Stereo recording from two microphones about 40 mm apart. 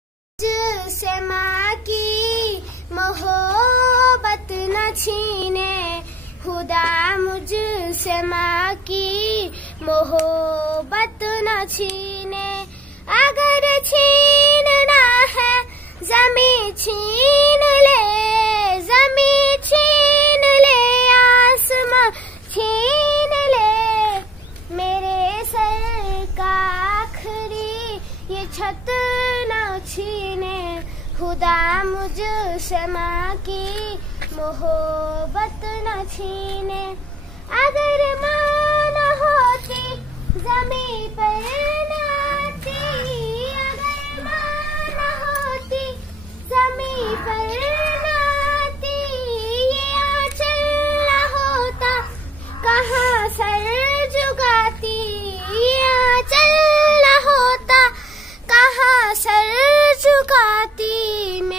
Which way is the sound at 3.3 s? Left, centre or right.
Left.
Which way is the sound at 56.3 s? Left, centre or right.
Centre.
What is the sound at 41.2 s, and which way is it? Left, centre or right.
Child singing, centre.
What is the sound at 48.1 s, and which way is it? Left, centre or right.
Child singing, left.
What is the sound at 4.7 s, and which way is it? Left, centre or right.
Child singing, left.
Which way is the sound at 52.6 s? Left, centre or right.
Left.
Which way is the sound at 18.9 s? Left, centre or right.
Left.